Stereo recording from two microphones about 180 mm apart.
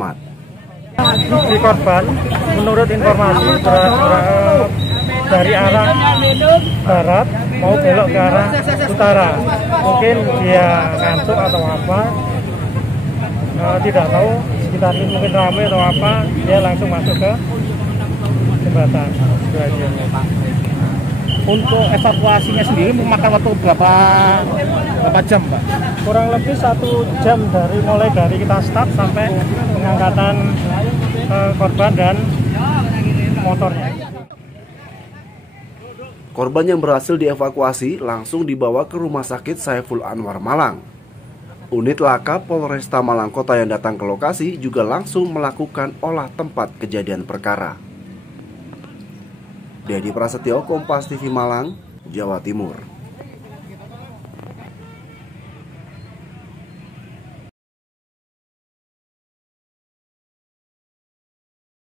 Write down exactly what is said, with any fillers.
Si korban menurut informasi ber, ber, dari arah barat mau belok ke arah utara. Mungkin dia ngantuk atau apa, e, tidak tahu sekitar ini mungkin ramai atau apa, dia langsung masuk ke jembatan. Untuk evakuasinya sendiri memakan waktu berapa berapa jam, Pak? Kurang lebih satu jam dari mulai dari kita start sampai pengangkatan eh, korban dan motornya. Korban yang berhasil dievakuasi langsung dibawa ke Rumah Sakit Saiful Anwar Malang. Unit Laka Polresta Malang Kota yang datang ke lokasi juga langsung melakukan olah tempat kejadian perkara. Dedi Prasetyo, Kompas T V Malang, Jawa Timur.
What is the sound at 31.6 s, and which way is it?
Speech, 5° right (ahead or behind).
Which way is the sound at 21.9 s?
50° right (ahead or behind).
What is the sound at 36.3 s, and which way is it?
Speech, 5° left (ahead or behind).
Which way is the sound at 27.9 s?
5° right (ahead or behind).